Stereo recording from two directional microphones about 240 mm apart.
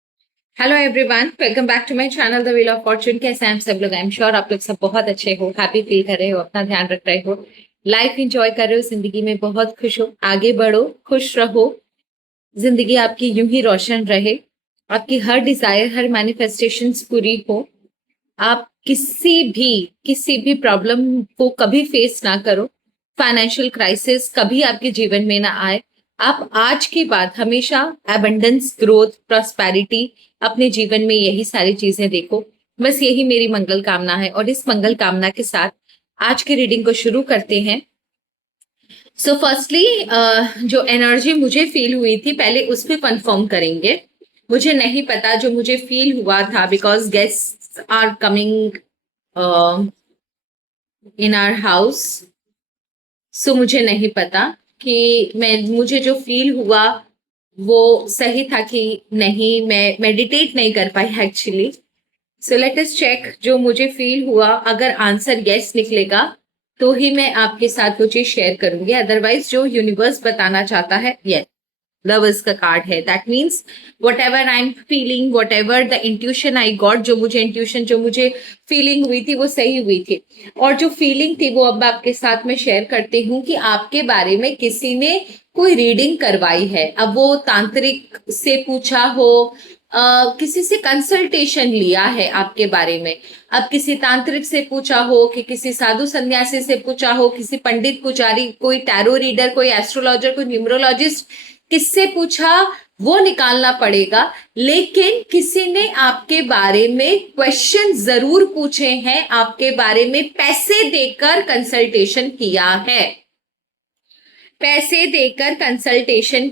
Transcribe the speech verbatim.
Hello everyone, welcome back to my channel the wheel of Fortune. कैसे हैं आप सब लोग? आई एम श्योर आप लोग सब बहुत अच्छे हो, हैप्पी फील कर रहे हो, अपना ध्यान रख रहे हो, लाइफ एंजॉय कर रहे हो, जिंदगी में बहुत खुश हो, आगे बढ़ो, खुश रहो, जिंदगी आपकी यूं ही रोशन रहे, आपकी हर डिजायर, हर मैनिफेस्टेशंस पूरी हो, आप किसी भी किसी भी प्रॉब्लम को कभी फेस ना करो, फाइनेंशियल क्राइसिस कभी आपके जीवन में ना आए, आप आज के बाद हमेशा एबंडेंस, ग्रोथ, प्रॉस्पेरिटी अपने जीवन में यही सारी चीजें देखो। बस यही मेरी मंगल कामना है और इस मंगल कामना के साथ आज के रीडिंग को शुरू करते हैं। सो so फर्स्टली जो एनर्जी मुझे फील हुई थी पहले उस पर कंफर्म करेंगे। मुझे नहीं पता, जो मुझे फील हुआ था, because guests are coming in our house, सो मुझे नहीं पता कि मैं मुझे जो फील हुआ वो सही था कि नहीं। मैं मेडिटेट नहीं कर पाई actually. So let us check जो मुझे फील हुआ। अगर आंसर यस निकलेगा तो ही मैं आपके साथ वो चीज शेयर करूंगी, अदरवाइज जो यूनिवर्स बताना चाहता है, यस लवर्स का कार्ड है। That means what ever I am feeling, what ever the intuition I got, जो मुझे इंट्यूशन जो मुझे फीलिंग हुई थी वो सही हुई थी। और जो फीलिंग थी वो अब आपके साथ में शेयर करती हूँ कि आपके बारे में किसी ने कोई रीडिंग करवाई है। अब वो तांत्रिक से पूछा हो, आ, किसी से कंसल्टेशन लिया है आपके बारे में, अब किसी तांत्रिक से पूछा हो कि किसी साधु संन्यासी से पूछा हो, किसी पंडित पुजारी, कोई टैरो रीडर, कोई एस्ट्रोलॉजर, कोई न्यूमरोलॉजिस्ट, किससे पूछा वो निकालना पड़ेगा। लेकिन किसी ने आपके बारे में क्वेश्चन जरूर पूछे हैं, आपके बारे में पैसे देकर कंसल्टेशन किया है, पैसे देकर कंसल्टेशन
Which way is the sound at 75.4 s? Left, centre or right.
Centre.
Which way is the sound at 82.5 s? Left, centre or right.
Centre.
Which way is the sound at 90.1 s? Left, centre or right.
Centre.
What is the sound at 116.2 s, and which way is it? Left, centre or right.
A woman's voice, centre.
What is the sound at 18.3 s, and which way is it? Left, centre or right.
A woman's voice, centre.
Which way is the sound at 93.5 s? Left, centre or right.
Centre.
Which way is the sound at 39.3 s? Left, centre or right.
Centre.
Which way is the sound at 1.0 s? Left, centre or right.
Left.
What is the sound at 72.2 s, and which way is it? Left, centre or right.
A woman's voice, centre.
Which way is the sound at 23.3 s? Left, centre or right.
Centre.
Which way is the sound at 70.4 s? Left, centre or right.
Centre.